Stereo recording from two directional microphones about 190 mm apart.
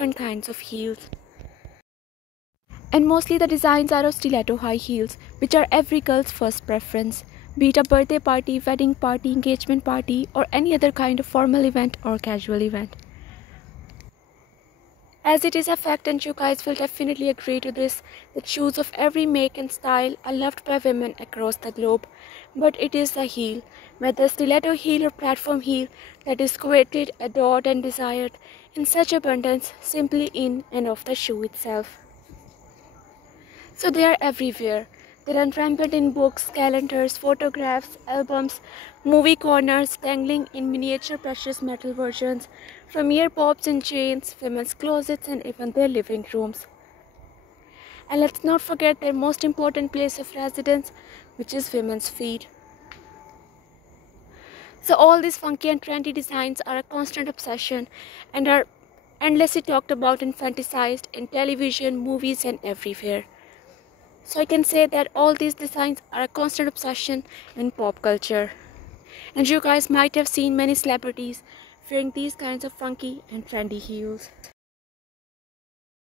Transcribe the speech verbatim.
different kinds of heels. And mostly the designs are of stiletto high heels, which are every girl's first preference, be it a birthday party, wedding party, engagement party, or any other kind of formal event or casual event. As it is a fact, and you guys will definitely agree to this, that shoes of every make and style are loved by women across the globe. But it is the heel, whether stiletto heel or platform heel, that is coveted, adored and desired in such abundance simply in and of the shoe itself. So they are everywhere. They are rampant in books, calendars, photographs, albums, movie corners, dangling in miniature precious metal versions, from ear pops and chains, women's closets, and even their living rooms. And let's not forget their most important place of residence, which is women's feet. So all these funky and trendy designs are a constant obsession and are endlessly talked about and fantasized in television, movies, and everywhere. So I can say that all these designs are a constant obsession in pop culture. And you guys might have seen many celebrities wearing these kinds of funky and trendy heels.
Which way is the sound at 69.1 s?
30° left (ahead or behind).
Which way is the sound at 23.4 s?
20° left (ahead or behind).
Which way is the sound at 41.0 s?
20° right (ahead or behind).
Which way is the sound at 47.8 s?
25° left (ahead or behind).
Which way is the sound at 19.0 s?
25° left (ahead or behind).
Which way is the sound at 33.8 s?
30° left (ahead or behind).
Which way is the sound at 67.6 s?
15° left (ahead or behind).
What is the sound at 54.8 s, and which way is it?
A woman's voice, 35° left (ahead or behind).